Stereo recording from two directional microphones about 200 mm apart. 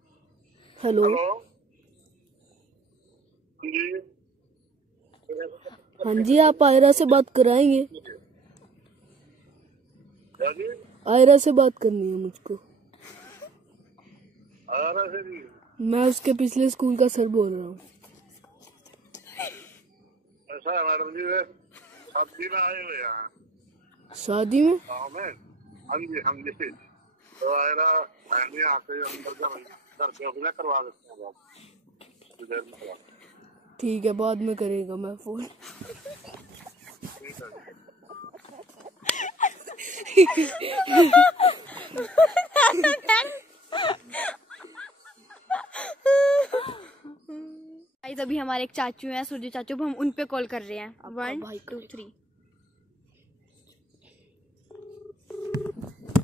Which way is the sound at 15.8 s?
35° right (ahead or behind).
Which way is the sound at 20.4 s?
45° right (ahead or behind).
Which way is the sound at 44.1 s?
5° left (ahead or behind).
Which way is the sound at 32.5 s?
50° right (ahead or behind).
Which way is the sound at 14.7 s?
45° right (ahead or behind).